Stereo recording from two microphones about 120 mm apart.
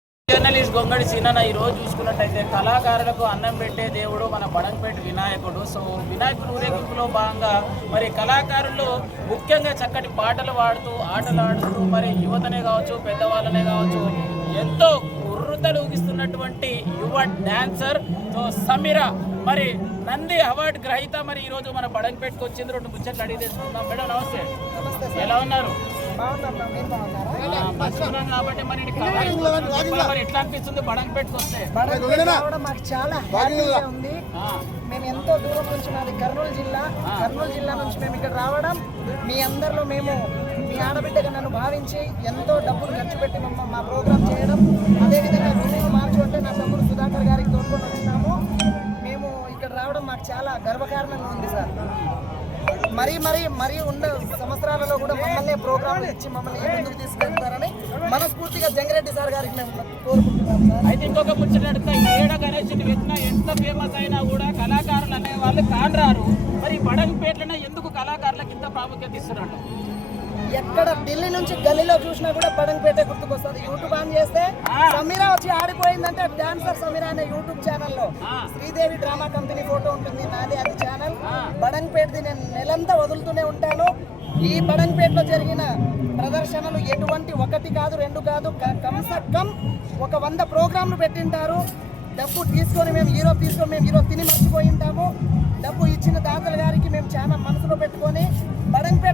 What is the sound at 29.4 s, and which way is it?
Speech, 30° left (ahead or behind).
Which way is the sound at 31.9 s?
30° left (ahead or behind).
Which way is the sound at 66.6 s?
15° left (ahead or behind).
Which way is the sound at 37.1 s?
10° left (ahead or behind).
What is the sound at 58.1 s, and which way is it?
Speech, 15° left (ahead or behind).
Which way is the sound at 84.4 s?
5° left (ahead or behind).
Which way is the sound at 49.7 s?
10° left (ahead or behind).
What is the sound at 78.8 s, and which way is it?
Speech, 15° left (ahead or behind).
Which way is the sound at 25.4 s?
10° left (ahead or behind).